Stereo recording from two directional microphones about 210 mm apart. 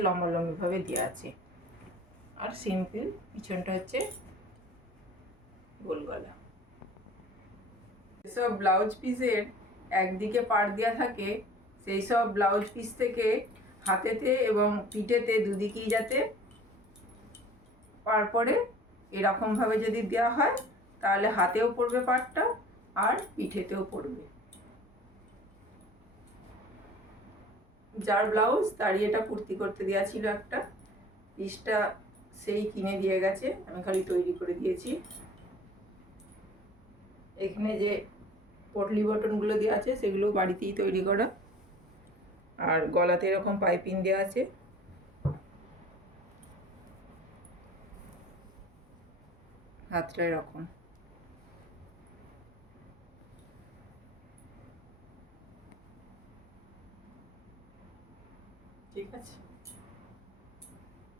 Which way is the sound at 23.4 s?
15° right (ahead or behind).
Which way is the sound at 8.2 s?
10° right (ahead or behind).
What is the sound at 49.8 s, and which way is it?
Speech, 55° right (ahead or behind).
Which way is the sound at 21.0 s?
10° right (ahead or behind).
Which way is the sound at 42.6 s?
55° right (ahead or behind).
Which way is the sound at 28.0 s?
15° right (ahead or behind).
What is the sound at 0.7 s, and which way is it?
Speech, 40° right (ahead or behind).